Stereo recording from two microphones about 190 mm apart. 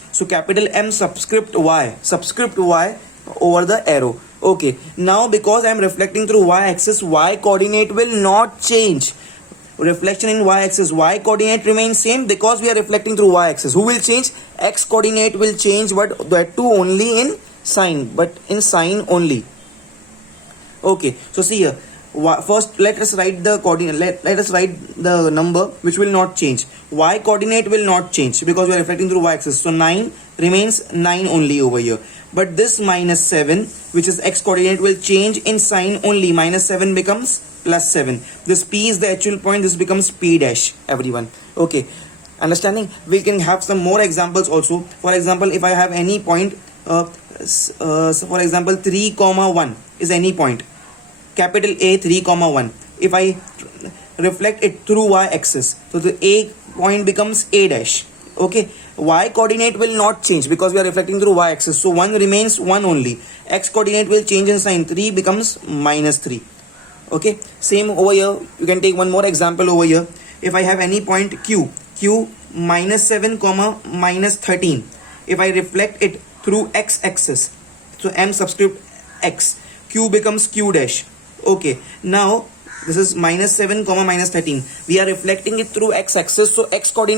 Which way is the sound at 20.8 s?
20° left (ahead or behind).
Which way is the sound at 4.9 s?
30° left (ahead or behind).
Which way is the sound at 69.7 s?
40° left (ahead or behind).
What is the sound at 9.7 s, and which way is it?
Speech, 35° left (ahead or behind).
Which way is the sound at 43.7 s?
35° left (ahead or behind).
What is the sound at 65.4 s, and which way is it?
Speech, 30° left (ahead or behind).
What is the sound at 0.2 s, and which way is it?
Speech, 30° left (ahead or behind).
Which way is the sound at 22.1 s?
30° left (ahead or behind).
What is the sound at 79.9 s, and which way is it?
Speech, 40° left (ahead or behind).